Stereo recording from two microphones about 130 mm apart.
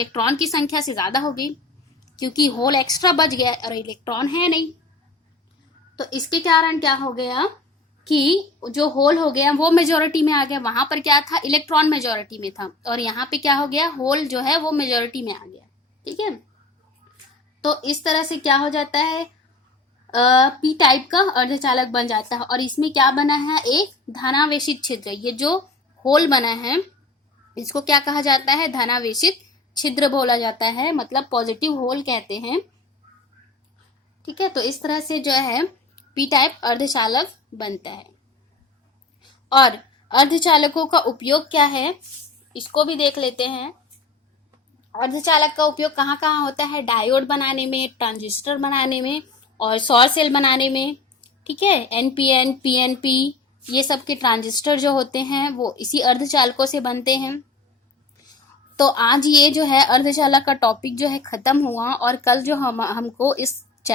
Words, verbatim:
Electron की संख्या से ज़्यादा होगी, क्योंकि होल एक्स्ट्रा बच गया और इलेक्ट्रॉन है नहीं। तो इसके कारण क्या हो गया कि जो होल हो गया वो मेजॉरिटी में आ गया। वहां पर क्या था, इलेक्ट्रॉन मेजॉरिटी में था, और यहाँ पे क्या हो गया, होल जो है वो मेजॉरिटी में आ गया। ठीक है, तो इस तरह से क्या हो जाता है, पी टाइप का अर्धचालक बन जाता है। और इसमें क्या बना है, एक धनावेशित छिद्र। ये जो होल बना है इसको क्या कहा जाता है, धनावेशित छिद्र बोला जाता है, मतलब पॉजिटिव होल कहते हैं। ठीक है, तो इस तरह से जो है पी टाइप अर्धचालक बनता है। और अर्धचालकों का उपयोग क्या है, इसको भी देख लेते हैं। अर्धचालक का उपयोग कहाँ कहाँ होता है, डायोड बनाने में, ट्रांजिस्टर बनाने में और सौर सेल बनाने में। ठीक है, एनपीएन, पीएनपी, ये सब के ट्रांजिस्टर जो होते हैं वो इसी अर्धचालकों से बनते हैं। तो आज ये जो है अर्धचालक का टॉपिक जो है खत्म हुआ, और कल जो हम हमको इस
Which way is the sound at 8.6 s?
30° left (ahead or behind).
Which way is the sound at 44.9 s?
30° left (ahead or behind).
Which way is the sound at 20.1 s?
55° left (ahead or behind).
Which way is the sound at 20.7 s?
30° left (ahead or behind).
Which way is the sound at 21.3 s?
35° left (ahead or behind).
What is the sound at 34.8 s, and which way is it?
A woman's voice, 35° left (ahead or behind).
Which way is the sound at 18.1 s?
50° left (ahead or behind).